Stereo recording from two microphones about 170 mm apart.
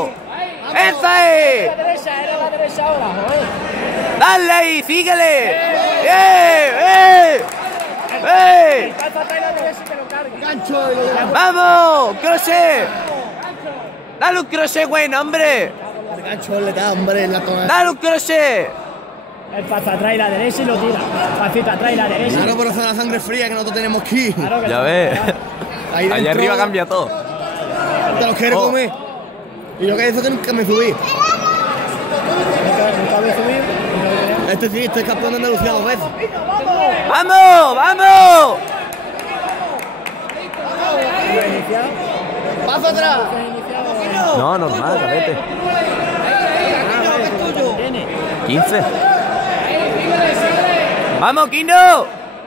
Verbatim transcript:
¡Esa es! La derecha, era la derecha ahora, joder. ¡Dale ahí! ¡Síguele! ¡Eh! ¡Eh! ¡Eh! ¡Vamos! ¡Crochet! ¡Dale un crochet bueno, hombre! El gancho le da, hombre, en la toma. ¡Dale un crochet! El pasa atrás y la derecha y lo tira. Pasito atrás y la derecha. Claro, pero hacer la sangre fría que nosotros tenemos aquí. Claro que ya ves. Ahí allá arriba cambia todo. Te los quiero oh. comer. Y yo que eso que nunca me subí. ¿Nunca, nunca me subí? Este sí, este es campeón de Andalucía dos veces. ¡Vamos! ¡Vamos! ¡Paso atrás! No, normal, cabete. quince. ¡Vamos, Kino!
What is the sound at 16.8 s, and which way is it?
A man's voice, 50° right (ahead or behind).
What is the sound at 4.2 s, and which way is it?
A man's voice, 5° right (ahead or behind).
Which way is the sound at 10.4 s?
65° right (ahead or behind).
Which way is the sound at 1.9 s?
45° left (ahead or behind).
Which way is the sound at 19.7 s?
55° left (ahead or behind).